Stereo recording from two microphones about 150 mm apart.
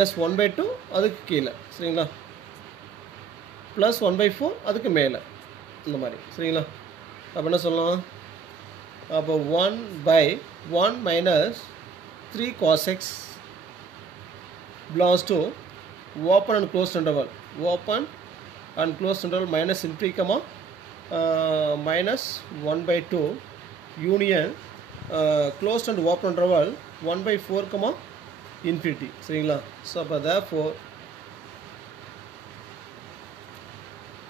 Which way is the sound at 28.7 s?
55° left (ahead or behind).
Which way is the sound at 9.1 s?
50° left (ahead or behind).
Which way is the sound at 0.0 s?
45° left (ahead or behind).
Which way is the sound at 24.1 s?
55° left (ahead or behind).